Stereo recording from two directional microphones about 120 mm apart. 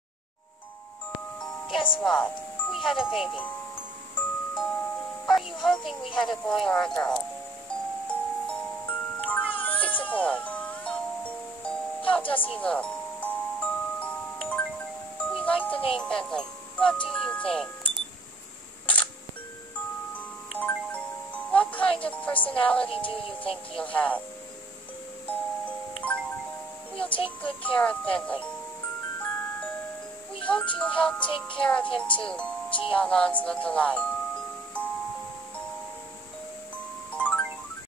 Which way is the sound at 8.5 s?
10° left (ahead or behind).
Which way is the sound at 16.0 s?
5° left (ahead or behind).